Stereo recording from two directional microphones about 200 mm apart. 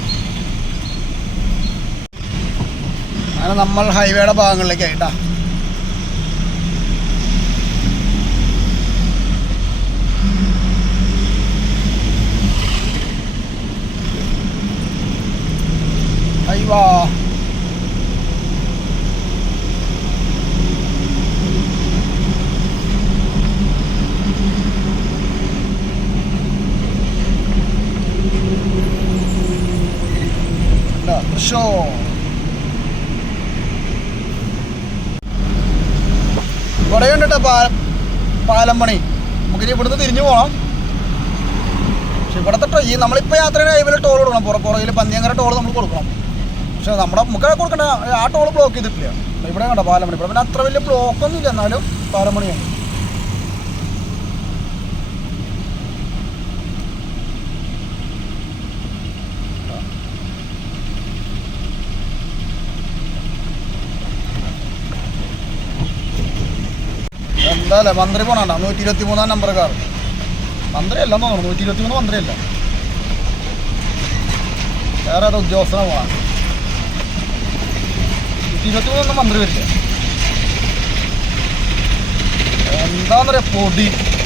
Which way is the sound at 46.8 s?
10° left (ahead or behind).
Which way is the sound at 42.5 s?
5° left (ahead or behind).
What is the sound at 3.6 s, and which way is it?
Speech, centre (ahead or behind).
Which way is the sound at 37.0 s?
5° left (ahead or behind).